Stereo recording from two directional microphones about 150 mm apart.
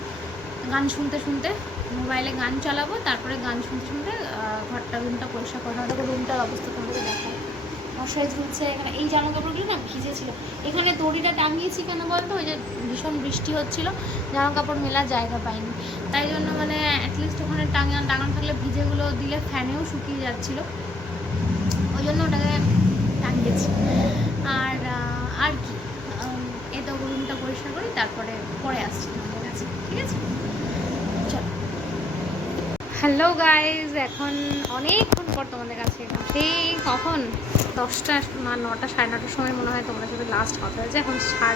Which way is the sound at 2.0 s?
5° right (ahead or behind).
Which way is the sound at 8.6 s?
40° right (ahead or behind).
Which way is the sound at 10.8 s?
40° right (ahead or behind).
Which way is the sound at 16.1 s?
Centre (ahead or behind).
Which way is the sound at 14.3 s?
10° left (ahead or behind).